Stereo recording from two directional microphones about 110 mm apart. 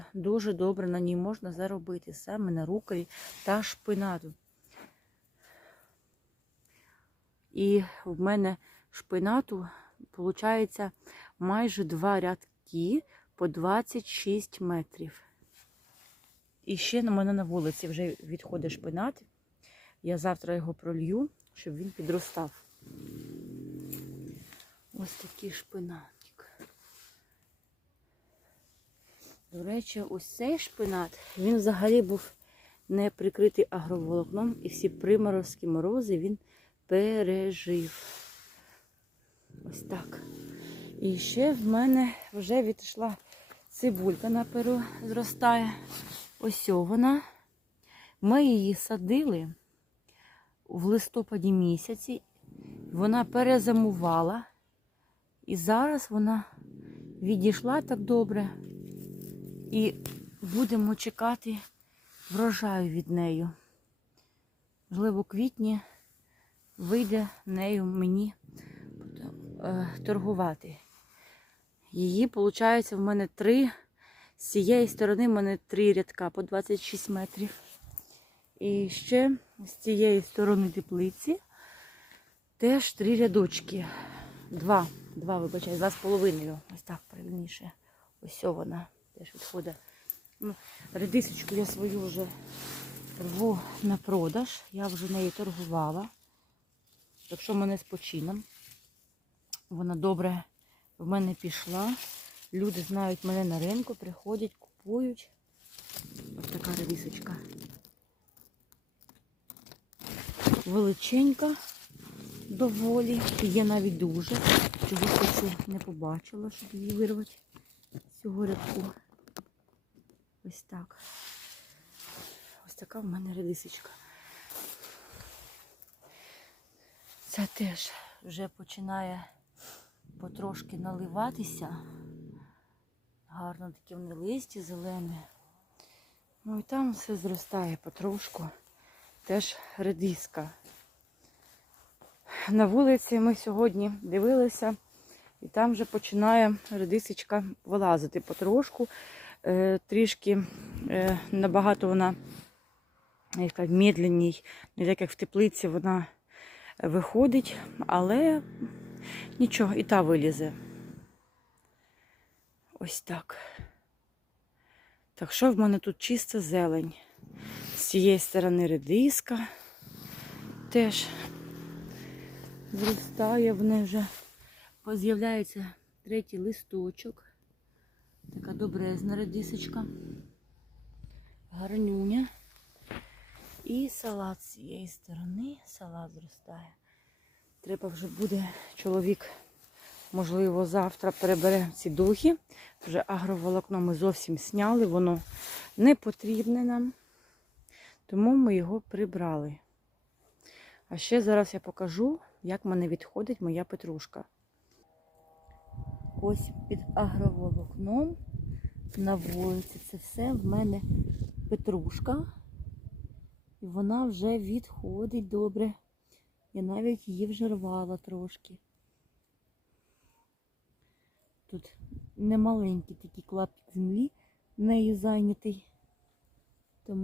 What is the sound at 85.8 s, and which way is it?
Speech, 30° right (ahead or behind).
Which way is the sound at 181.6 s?
90° right.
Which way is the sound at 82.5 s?
15° right (ahead or behind).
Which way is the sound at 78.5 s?
15° right (ahead or behind).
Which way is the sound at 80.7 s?
Centre (ahead or behind).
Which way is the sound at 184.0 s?
Centre (ahead or behind).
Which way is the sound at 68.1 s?
5° right (ahead or behind).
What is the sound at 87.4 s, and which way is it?
Speech, 5° left (ahead or behind).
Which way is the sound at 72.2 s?
Centre (ahead or behind).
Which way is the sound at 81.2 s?
15° right (ahead or behind).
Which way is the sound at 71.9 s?
15° left (ahead or behind).